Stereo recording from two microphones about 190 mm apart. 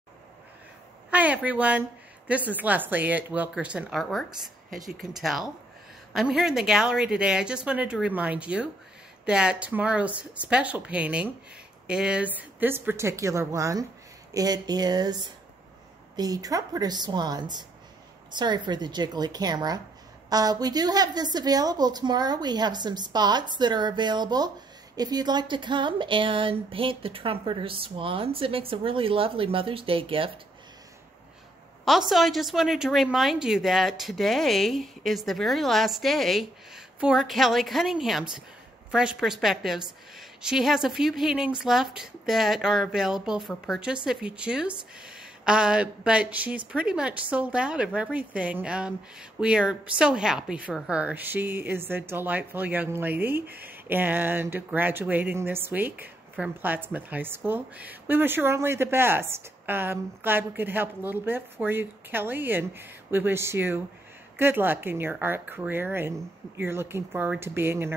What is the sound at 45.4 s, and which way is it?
A woman's voice, 5° right (ahead or behind).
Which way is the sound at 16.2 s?
20° right (ahead or behind).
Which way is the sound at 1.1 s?
10° right (ahead or behind).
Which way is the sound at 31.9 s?
Centre (ahead or behind).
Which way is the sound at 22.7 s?
20° right (ahead or behind).